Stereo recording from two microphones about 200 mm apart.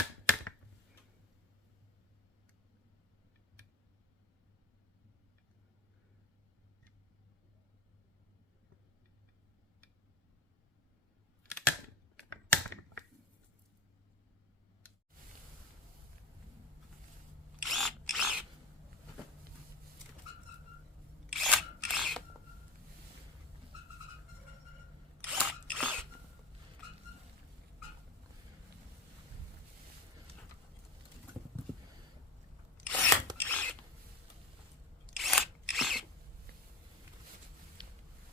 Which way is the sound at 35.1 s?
Centre (ahead or behind).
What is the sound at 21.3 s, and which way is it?
Scissors, centre (ahead or behind).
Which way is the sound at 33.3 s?
10° left (ahead or behind).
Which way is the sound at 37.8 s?
20° right (ahead or behind).